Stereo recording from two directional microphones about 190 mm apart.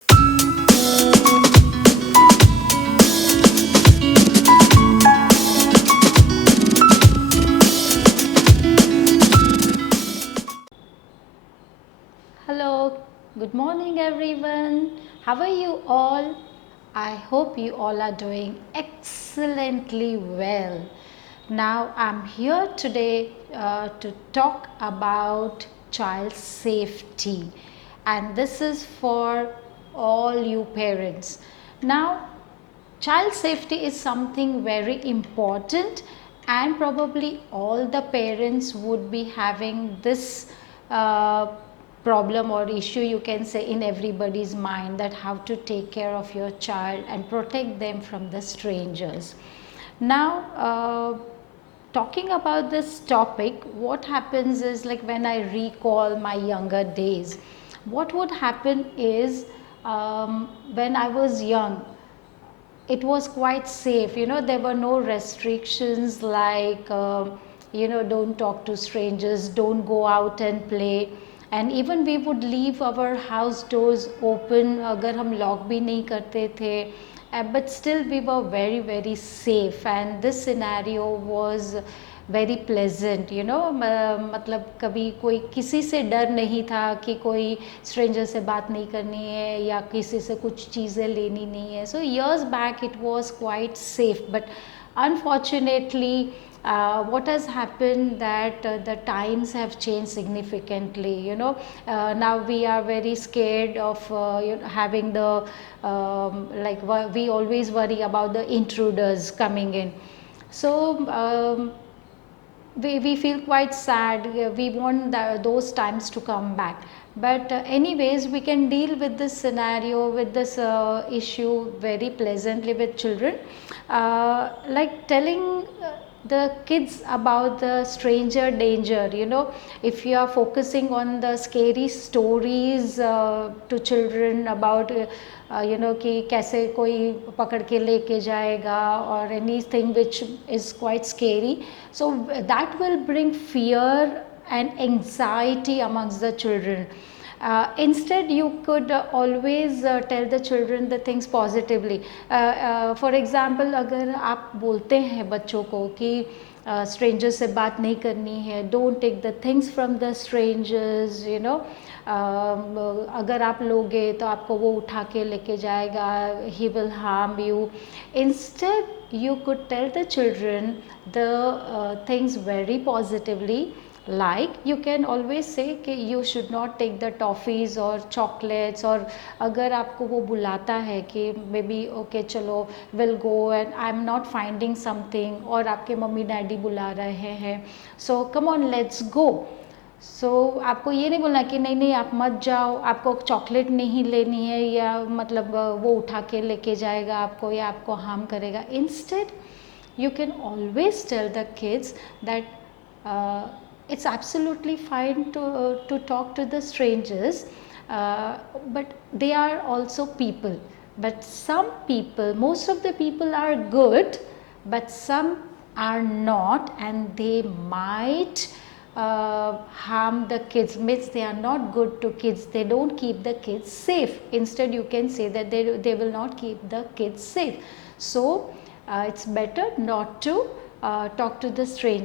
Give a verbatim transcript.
Hello, good morning everyone. How are you all? I hope you all are doing excellently well. Now I'm here today uh, to talk about child safety, and this is for all you parents. Now child safety is something very important, and probably all the parents would be having this uh, problem or issue, you can say, in everybody's mind, that how to take care of your child and protect them from the strangers. Now uh, talking about this topic, what happens is, like, when I recall my younger days, what would happen is, um, when I was young, it was quite safe, you know, there were no restrictions like uh, you know, don't talk to strangers, don't go out and play. And even we would leave our house doors open, अगर हम lock भी नहीं करते थे, but still we were very very safe, and this scenario was very pleasant, you know. मतलब कभी कोई किसी से डर नहीं था कि कोई stranger से बात नहीं करनी है या किसी से कुछ चीज़ें लेनी नहीं है. So years back it was quite safe, but unfortunately Uh, what has happened that uh, the times have changed significantly, you know. Uh, now we are very scared of uh, you know, having the um, like we always worry about the intruders coming in. So um, we, we feel quite sad. We want the, those times to come back. But uh, anyways, we can deal with this scenario, with this uh, issue very pleasantly with children. Uh, like telling uh, the kids about the stranger danger, you know, if you are focusing on the scary stories uh, to children about uh, you know कि कैसे कोई पकड़ के लेके जाएगा, or anything which is quite scary, so that will bring fear and anxiety amongst the children. Uh, instead you could uh, always uh, tell the children the things positively. uh, uh, for example, अगर आप बोलते हैं बच्चों को कि uh, strangers से बात नहीं करनी है, don't take the things from the strangers, you know, uh, अगर आप लोगे तो आपको वो उठा के लेके जाएगा, he will harm you. Instead you could tell the children the uh, things very positively. Like you can always say कि you should not take the toffees or chocolates, or अगर आपको वो बुलाता है कि maybe okay चलो we'll go and I'm not finding something, और आपके मम्मी डैडी बुला रहे हैं, so come on let's go. So आपको ये नहीं बोलना कि नहीं नहीं आप मत जाओ, आपको चॉकलेट नहीं लेनी है, या मतलब वो उठा के लेके जाएगा आपको या आपको हार्म करेगा. Instead you can always tell the kids that uh, it's absolutely fine to uh, to talk to the strangers, uh, but they are also people. But some people, most of the people are good, but some are not, and they might uh, harm the kids. Means they are not good to kids, they don't keep the kids safe. Instead you can say that they, they will not keep the kids safe. So uh, it's better not to uh, talk to the strangers.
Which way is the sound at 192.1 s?
25° left (ahead or behind).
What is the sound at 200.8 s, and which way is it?
A woman's voice, 10° left (ahead or behind).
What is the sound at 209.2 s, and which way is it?
A woman's voice, 10° left (ahead or behind).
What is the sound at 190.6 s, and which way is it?
A woman's voice, 15° left (ahead or behind).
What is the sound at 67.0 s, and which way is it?
A woman's voice, 25° left (ahead or behind).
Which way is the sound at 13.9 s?
10° left (ahead or behind).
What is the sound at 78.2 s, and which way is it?
A woman's voice, 25° left (ahead or behind).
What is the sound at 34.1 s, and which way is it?
A woman's voice, 20° left (ahead or behind).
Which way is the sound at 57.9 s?
20° left (ahead or behind).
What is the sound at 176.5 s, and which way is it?
A woman's voice, 20° left (ahead or behind).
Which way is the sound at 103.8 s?
25° left (ahead or behind).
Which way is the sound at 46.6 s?
15° left (ahead or behind).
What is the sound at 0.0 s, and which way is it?
Music, centre (ahead or behind).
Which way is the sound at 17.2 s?
25° left (ahead or behind).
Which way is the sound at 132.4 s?
10° left (ahead or behind).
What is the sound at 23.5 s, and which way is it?
A woman's voice, 20° left (ahead or behind).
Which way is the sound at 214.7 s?
15° left (ahead or behind).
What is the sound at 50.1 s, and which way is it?
A woman's voice, 15° left (ahead or behind).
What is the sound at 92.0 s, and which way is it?
A woman's voice, 10° left (ahead or behind).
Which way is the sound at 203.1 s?
20° left (ahead or behind).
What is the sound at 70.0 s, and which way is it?
A woman's voice, 15° left (ahead or behind).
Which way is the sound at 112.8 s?
10° left (ahead or behind).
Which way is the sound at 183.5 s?
15° left (ahead or behind).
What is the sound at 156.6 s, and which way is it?
A woman's voice, 15° left (ahead or behind).